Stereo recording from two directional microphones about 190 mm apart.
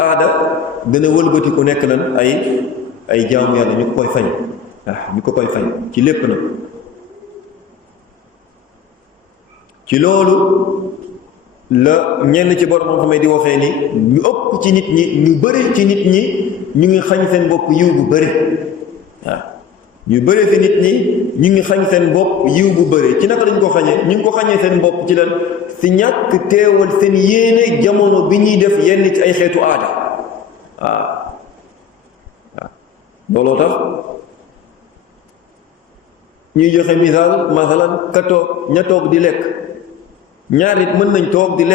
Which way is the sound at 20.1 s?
45° left (ahead or behind).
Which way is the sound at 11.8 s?
45° left (ahead or behind).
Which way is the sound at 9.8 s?
45° left (ahead or behind).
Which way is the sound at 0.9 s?
45° left (ahead or behind).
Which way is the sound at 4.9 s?
45° left (ahead or behind).